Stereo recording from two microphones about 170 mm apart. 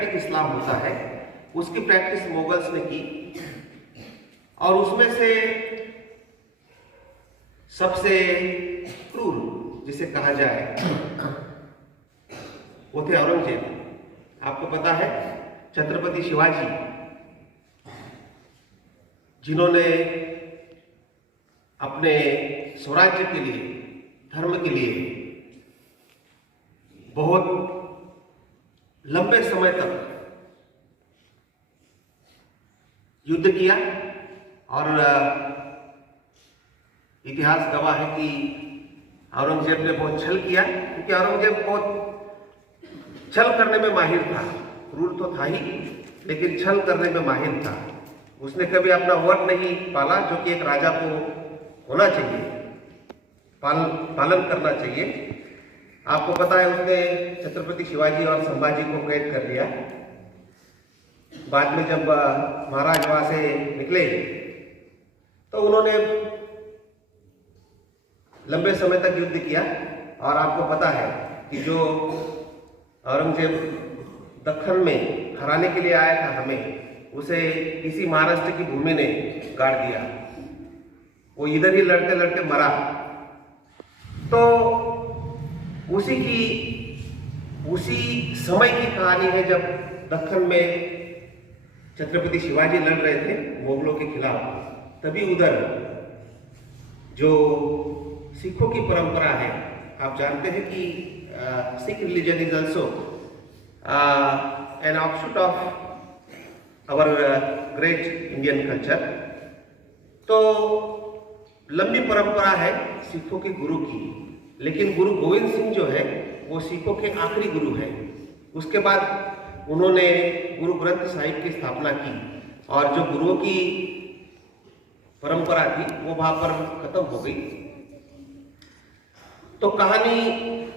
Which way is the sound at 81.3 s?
20° left (ahead or behind).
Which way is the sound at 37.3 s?
30° left (ahead or behind).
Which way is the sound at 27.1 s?
40° left (ahead or behind).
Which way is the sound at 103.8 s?
25° left (ahead or behind).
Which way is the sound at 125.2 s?
30° left (ahead or behind).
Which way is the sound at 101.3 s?
35° left (ahead or behind).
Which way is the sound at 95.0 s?
60° left (ahead or behind).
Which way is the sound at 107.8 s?
15° left (ahead or behind).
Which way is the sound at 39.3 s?
25° left (ahead or behind).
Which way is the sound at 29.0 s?
35° left (ahead or behind).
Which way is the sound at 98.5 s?
55° left (ahead or behind).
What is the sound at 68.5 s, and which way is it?
A man's voice, 20° left (ahead or behind).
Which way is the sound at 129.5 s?
30° left (ahead or behind).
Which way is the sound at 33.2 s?
35° left (ahead or behind).